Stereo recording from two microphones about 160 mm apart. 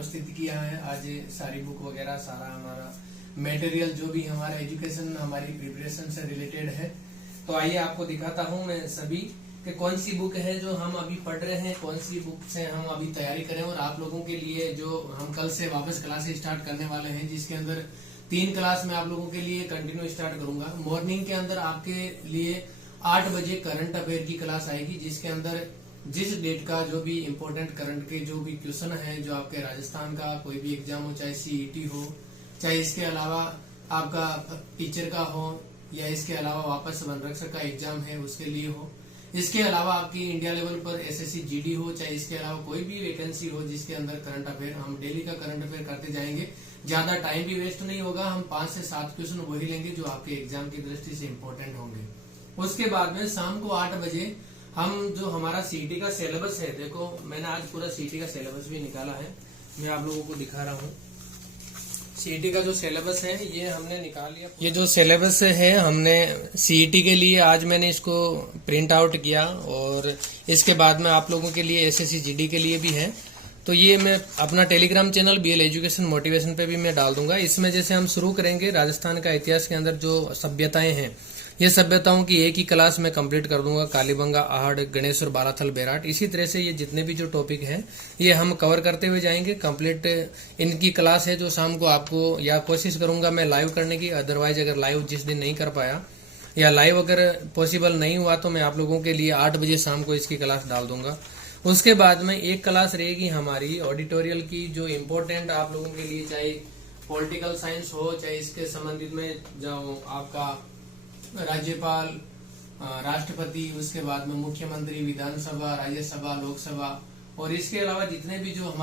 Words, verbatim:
उपस्थित किया है। आज सारी बुक वगैरह सारा हमारा मटेरियल जो भी हमारा एजुकेशन हमारी प्रिपरेशन से रिलेटेड है, तो आइए आपको दिखाता हूँ मैं सभी कि कौन सी बुक है जो हम अभी पढ़ रहे हैं, कौन सी बुक से हम अभी तैयारी करें और आप लोगों के लिए जो हम कल से वापस क्लासेस स्टार्ट करने वाले हैं, जिसके अंदर तीन क्लास में आप लोगों के लिए कंटिन्यू स्टार्ट करूंगा। मॉर्निंग के अंदर आपके लिए आठ बजे करंट अफेयर की क्लास आएगी, जिसके अंदर जिस डेट का जो भी इम्पोर्टेंट करंट के जो भी क्वेश्चन है, जो आपके राजस्थान का कोई भी एग्जाम हो, चाहे सीईटी हो, चाहे इसके अलावा आपका टीचर का हो, या इसके अलावा वापस वनरक्षक का एग्जाम है उसके लिए हो, इसके अलावा आपकी इंडिया लेवल पर एसएससी जीडी हो, चाहे इसके अलावा कोई भी वैकेंसी हो जिसके अंदर करंट अफेयर, हम डेली का करंट अफेयर करते जाएंगे। ज्यादा टाइम भी वेस्ट नहीं होगा, हम पांच से सात क्वेश्चन वही लेंगे जो आपके एग्जाम की दृष्टि से इम्पोर्टेंट होंगे। उसके बाद में शाम को आठ बजे हम जो हमारा सीईटी का सिलेबस है, देखो मैंने आज पूरा सीईटी का सिलेबस भी निकाला है, मैं आप लोगों को दिखा रहा हूँ। सीईटी का जो सिलेबस है ये हमने निकाल लिया। ये जो सिलेबस है हमने सीईटी के लिए आज मैंने इसको प्रिंट आउट किया, और इसके बाद में आप लोगों के लिए एसएससी जीडी के लिए भी है। तो ये मैं अपना Telegram channel BL education motivation पे भी मैं डाल दूंगा। इसमें जैसे हम शुरू करेंगे राजस्थान का इतिहास के अंदर जो सभ्यताएं हैं, ये सभ्यताओं की एक ही क्लास में कंप्लीट कर दूंगा। कालीबंगा, आहड़, गणेश और बालाथल बेराट, इसी तरह से ये जितने भी जो टॉपिक हैं ये हम कवर करते हुए जाएंगे। कंप्लीट इनकी क्लास है जो शाम को आपको, या कोशिश करूंगा मैं लाइव करने की, अदरवाइज अगर लाइव जिस दिन नहीं कर पाया या लाइव अगर पॉसिबल नहीं हुआ तो मैं आप लोगों के लिए आठ बजे शाम को इसकी क्लास डाल दूंगा। उसके बाद में एक क्लास रहेगी हमारी ऑडिटोरियल की, जो इम्पोर्टेंट आप लोगों के लिए, चाहे पॉलिटिकल साइंस हो, चाहे इसके संबंधित में जो आपका राज्यपाल, राष्ट्रपति, उसके बाद में मुख्यमंत्री, विधानसभा, राज्यसभा, लोकसभा, और इसके अलावा जितने भी जो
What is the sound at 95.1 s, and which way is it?
A man's voice, 90° right.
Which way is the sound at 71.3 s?
55° right (ahead or behind).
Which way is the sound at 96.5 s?
90° right.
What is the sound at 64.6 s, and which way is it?
Speech, 60° right (ahead or behind).